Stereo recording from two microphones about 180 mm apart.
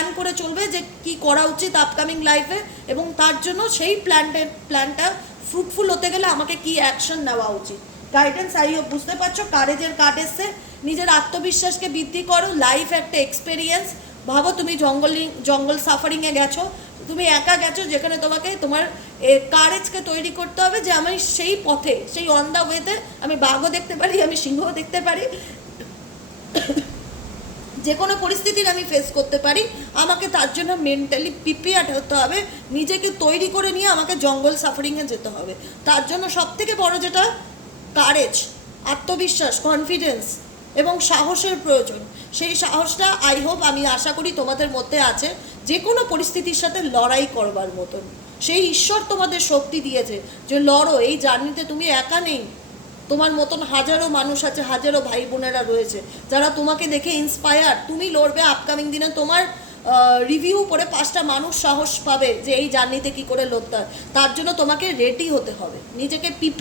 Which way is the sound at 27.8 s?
35° left (ahead or behind).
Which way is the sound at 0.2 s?
40° left (ahead or behind).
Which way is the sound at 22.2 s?
40° left (ahead or behind).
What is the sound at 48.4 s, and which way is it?
A woman's voice, 40° left (ahead or behind).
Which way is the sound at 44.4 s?
40° left (ahead or behind).